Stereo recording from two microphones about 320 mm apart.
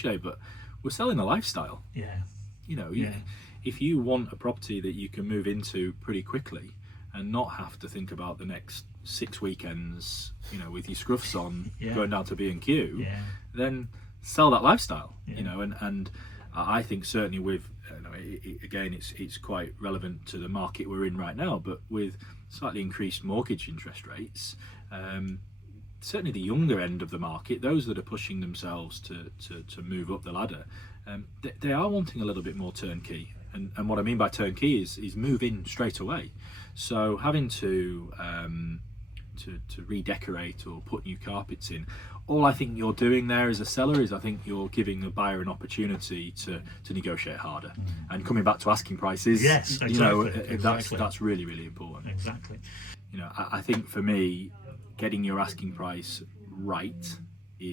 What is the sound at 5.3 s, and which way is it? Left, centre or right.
Speech, centre.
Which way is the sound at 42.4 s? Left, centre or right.
Centre.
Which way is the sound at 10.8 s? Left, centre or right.
Centre.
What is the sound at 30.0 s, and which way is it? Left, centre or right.
Speech, centre.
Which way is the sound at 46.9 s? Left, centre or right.
Centre.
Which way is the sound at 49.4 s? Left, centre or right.
Left.